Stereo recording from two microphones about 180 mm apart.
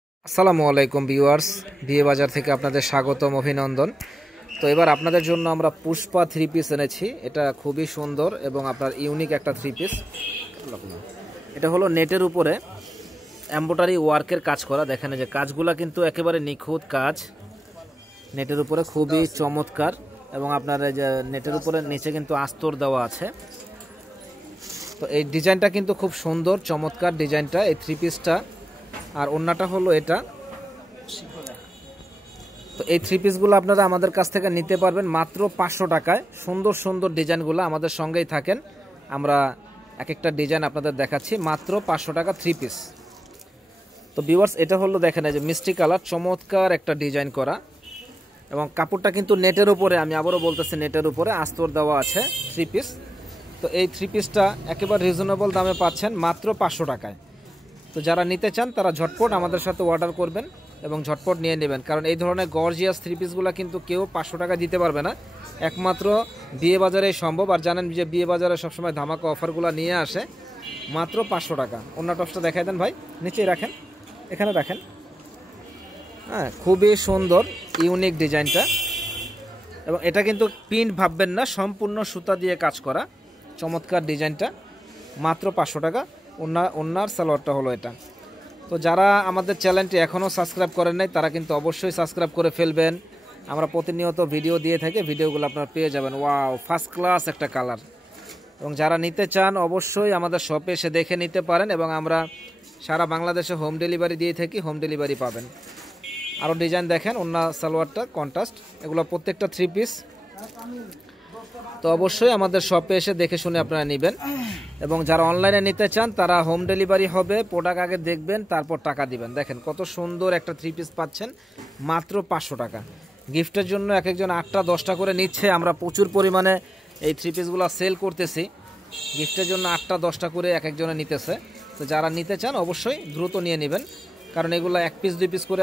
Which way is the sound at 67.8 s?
Centre (ahead or behind).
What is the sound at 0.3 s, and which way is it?
A man's voice, centre (ahead or behind).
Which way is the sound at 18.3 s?
15° right (ahead or behind).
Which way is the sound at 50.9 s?
15° right (ahead or behind).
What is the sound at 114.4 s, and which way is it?
Speech, 5° right (ahead or behind).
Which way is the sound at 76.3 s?
15° right (ahead or behind).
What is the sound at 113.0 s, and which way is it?
Speech, centre (ahead or behind).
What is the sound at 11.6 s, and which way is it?
A man's voice, 15° right (ahead or behind).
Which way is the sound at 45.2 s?
Centre (ahead or behind).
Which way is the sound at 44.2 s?
10° right (ahead or behind).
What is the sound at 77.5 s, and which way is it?
A man's voice, centre (ahead or behind).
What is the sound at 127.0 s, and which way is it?
Speech, centre (ahead or behind).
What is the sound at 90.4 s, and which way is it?
Speech, centre (ahead or behind).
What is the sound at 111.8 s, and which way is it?
Speech, centre (ahead or behind).